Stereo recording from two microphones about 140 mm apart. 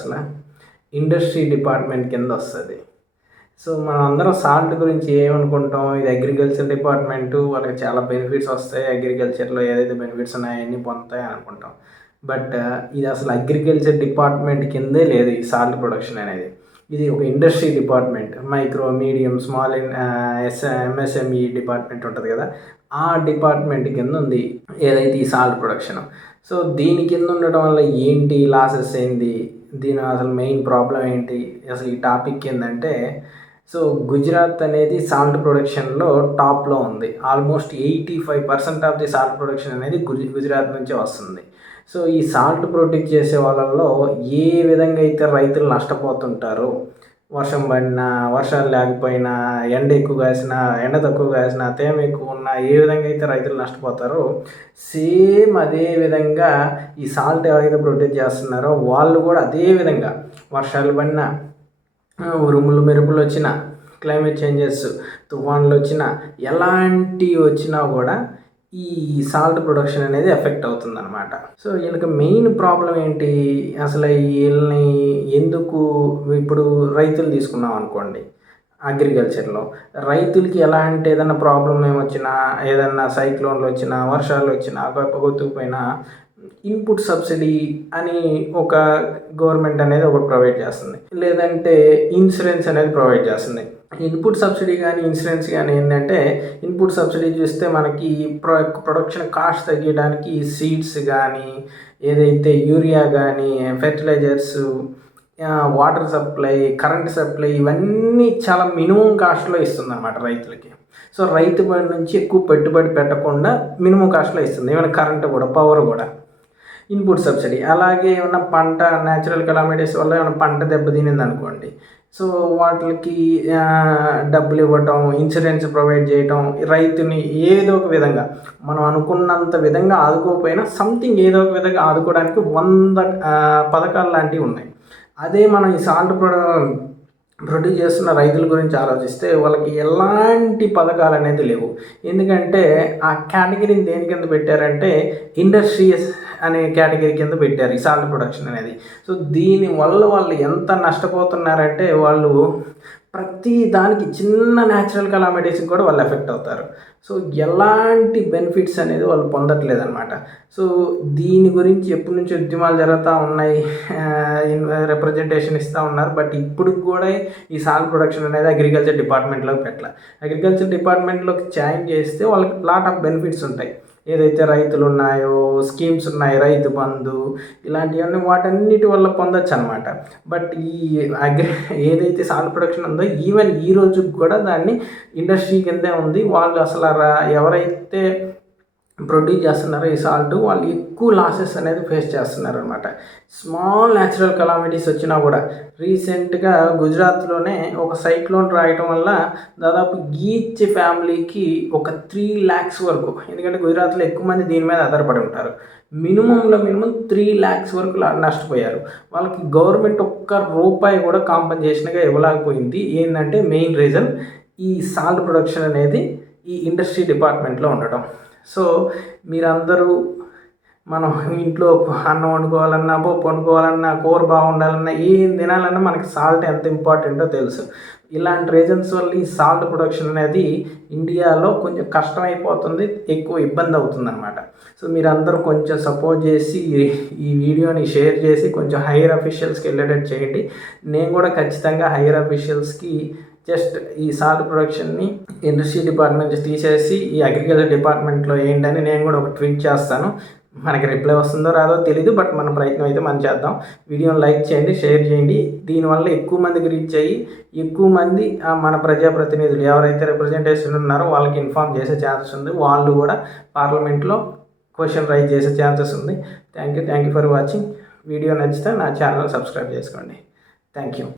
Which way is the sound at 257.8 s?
5° right (ahead or behind).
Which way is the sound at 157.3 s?
10° right (ahead or behind).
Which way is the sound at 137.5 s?
10° right (ahead or behind).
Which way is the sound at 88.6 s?
5° right (ahead or behind).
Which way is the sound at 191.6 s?
10° right (ahead or behind).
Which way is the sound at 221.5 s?
10° right (ahead or behind).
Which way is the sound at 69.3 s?
5° right (ahead or behind).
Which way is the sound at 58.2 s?
5° right (ahead or behind).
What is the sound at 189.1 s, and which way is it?
A man's voice, 10° right (ahead or behind).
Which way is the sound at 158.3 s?
10° right (ahead or behind).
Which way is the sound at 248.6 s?
5° right (ahead or behind).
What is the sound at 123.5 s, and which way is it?
Speech, 5° right (ahead or behind).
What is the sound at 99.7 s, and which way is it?
Speech, 5° right (ahead or behind).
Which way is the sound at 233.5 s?
10° right (ahead or behind).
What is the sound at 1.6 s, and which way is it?
A man's voice, 10° right (ahead or behind).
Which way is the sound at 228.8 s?
10° right (ahead or behind).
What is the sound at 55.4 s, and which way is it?
Speech, 15° right (ahead or behind).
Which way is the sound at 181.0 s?
10° right (ahead or behind).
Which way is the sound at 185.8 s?
10° right (ahead or behind).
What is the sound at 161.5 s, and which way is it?
Speech, 10° right (ahead or behind).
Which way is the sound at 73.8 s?
10° right (ahead or behind).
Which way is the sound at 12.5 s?
10° right (ahead or behind).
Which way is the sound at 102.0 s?
10° right (ahead or behind).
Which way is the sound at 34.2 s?
10° right (ahead or behind).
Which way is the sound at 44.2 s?
10° right (ahead or behind).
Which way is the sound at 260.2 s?
10° right (ahead or behind).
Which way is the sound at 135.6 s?
10° right (ahead or behind).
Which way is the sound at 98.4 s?
10° right (ahead or behind).